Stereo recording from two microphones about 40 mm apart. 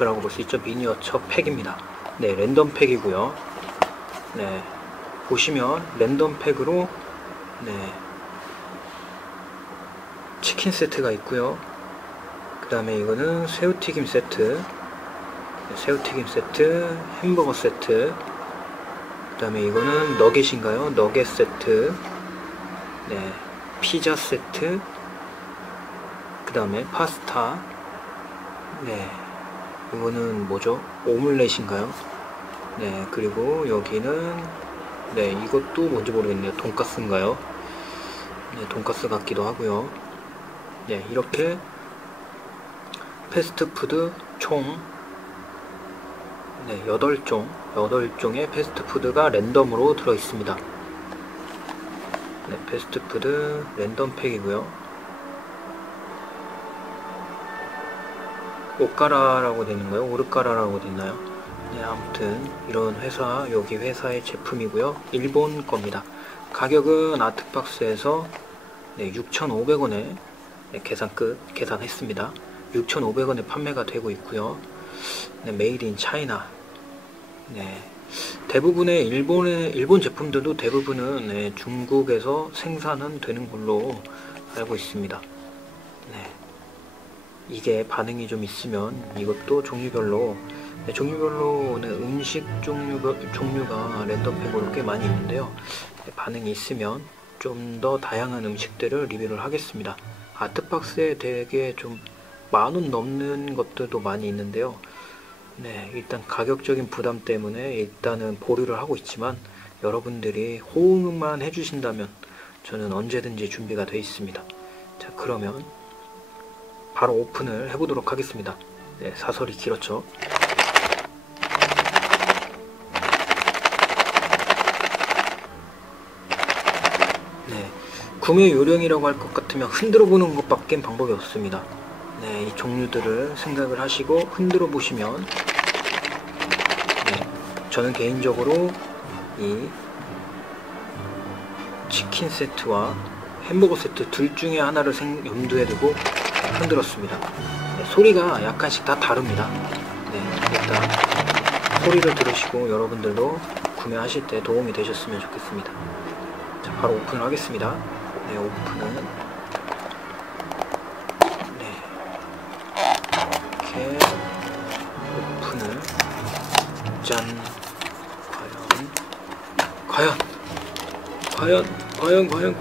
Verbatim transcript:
라고 볼 수 있죠. 미니어처 팩입니다. 네, 랜덤 팩이고요. 네, 보시면 랜덤 팩으로 네, 치킨 세트가 있고요. 그 다음에 이거는 새우튀김 세트, 네, 새우튀김 세트, 햄버거 세트, 그 다음에 이거는 너겟인가요? 너겟 세트, 네, 피자 세트, 그 다음에 파스타, 네, 이거는 뭐죠? 오믈렛인가요? 네, 그리고 여기는 네, 이것도 뭔지 모르겠네요. 돈가스인가요? 네, 돈가스 같기도 하고요. 네, 이렇게 패스트푸드 총 네, 여덟 종, 여덟 종의 패스트푸드가 랜덤으로 들어있습니다. 네, 패스트푸드 랜덤 팩이고요. 오까라라고 되는가요? 오르까라라고 되나요? 네, 아무튼 이런 회사, 여기 회사의 제품이고요. 일본 겁니다. 가격은 아트박스에서 네, 육천오백 원에 네, 계산 끝 계산했습니다. 육천오백 원에 판매가 되고 있고요. 네, 메이드 인 차이나. 네, 대부분의 일본의 일본 제품들도 대부분은 네, 중국에서 생산은 되는 걸로 알고 있습니다. 네. 이게 반응이 좀 있으면 이것도 종류별로 네, 종류별로 네, 음식 종류별, 종류가 랜덤팩으로 꽤 많이 있는데요. 네, 반응이 있으면 좀 더 다양한 음식들을 리뷰를 하겠습니다. 아트박스에 되게 좀 만 원 넘는 것들도 많이 있는데요. 네, 일단 가격적인 부담 때문에 일단은 보류를 하고 있지만 여러분들이 호응만 해주신다면 저는 언제든지 준비가 되어 있습니다. 자, 그러면 바로 오픈을 해보도록 하겠습니다. 네, 사설이 길었죠. 네, 구매 요령이라고 할 것 같으면 흔들어 보는 것밖엔 방법이 없습니다. 네, 이 종류들을 생각을 하시고 흔들어 보시면 네, 저는 개인적으로 이 치킨 세트와 햄버거 세트 둘 중에 하나를 생, 염두에 두고 흔들었습니다. 네, 소리가 약간씩 다 다릅니다. 네, 일단 소리를 들으시고 여러분들도 구매하실 때 도움이 되셨으면 좋겠습니다. 자, 바로 오픈을 하겠습니다. 네, 오픈은 네, 이렇게 오픈을 짠. 과연 과연 과연 과연 과연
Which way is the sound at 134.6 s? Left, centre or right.
Centre.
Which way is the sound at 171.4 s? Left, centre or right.
Centre.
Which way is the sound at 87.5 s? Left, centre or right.
Left.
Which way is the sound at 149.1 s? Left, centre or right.
Centre.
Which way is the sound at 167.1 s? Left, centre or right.
Centre.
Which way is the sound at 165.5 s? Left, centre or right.
Centre.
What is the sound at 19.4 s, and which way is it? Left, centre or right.
Speech, centre.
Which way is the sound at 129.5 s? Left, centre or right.
Left.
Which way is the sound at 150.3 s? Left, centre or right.
Centre.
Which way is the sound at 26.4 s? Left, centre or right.
Left.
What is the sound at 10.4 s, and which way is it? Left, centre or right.
Speech, centre.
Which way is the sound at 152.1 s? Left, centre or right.
Centre.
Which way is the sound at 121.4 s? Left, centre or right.
Centre.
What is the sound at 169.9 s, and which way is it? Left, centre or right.
Speech, centre.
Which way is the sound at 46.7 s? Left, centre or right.
Centre.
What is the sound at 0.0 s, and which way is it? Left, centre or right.
Speech, centre.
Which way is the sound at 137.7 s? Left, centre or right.
Centre.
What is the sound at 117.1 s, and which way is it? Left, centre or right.
Speech, centre.